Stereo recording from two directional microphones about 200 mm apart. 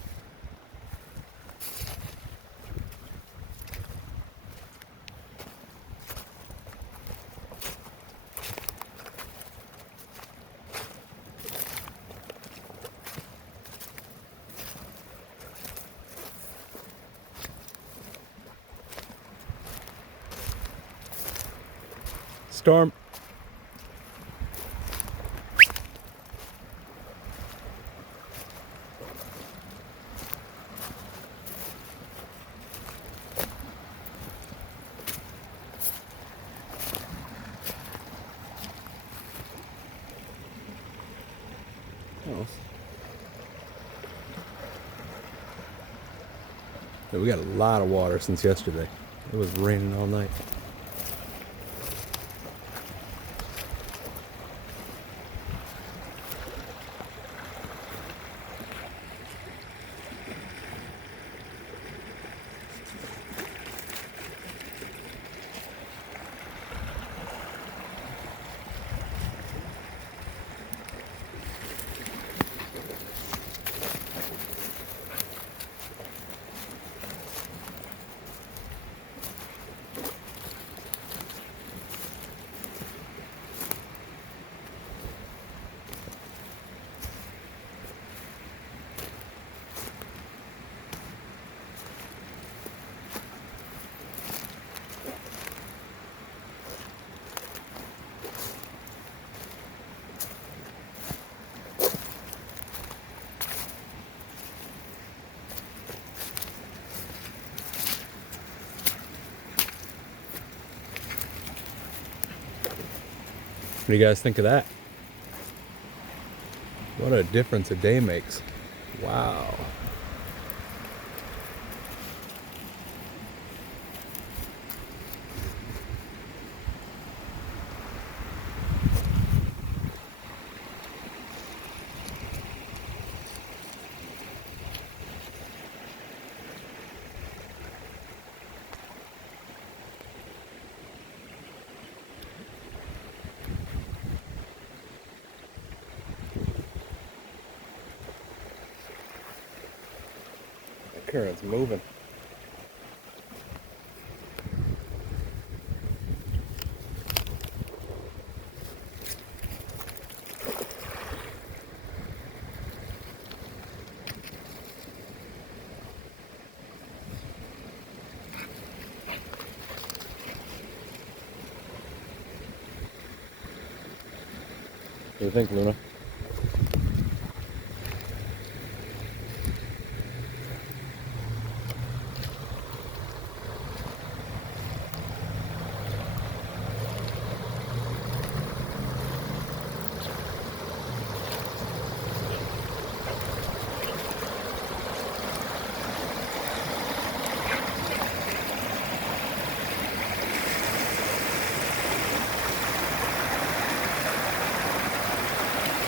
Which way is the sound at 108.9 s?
10° left (ahead or behind).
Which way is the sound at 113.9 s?
35° right (ahead or behind).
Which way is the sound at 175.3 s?
25° right (ahead or behind).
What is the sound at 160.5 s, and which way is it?
Boat, 15° left (ahead or behind).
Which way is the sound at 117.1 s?
25° right (ahead or behind).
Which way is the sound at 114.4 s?
35° right (ahead or behind).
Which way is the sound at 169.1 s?
30° left (ahead or behind).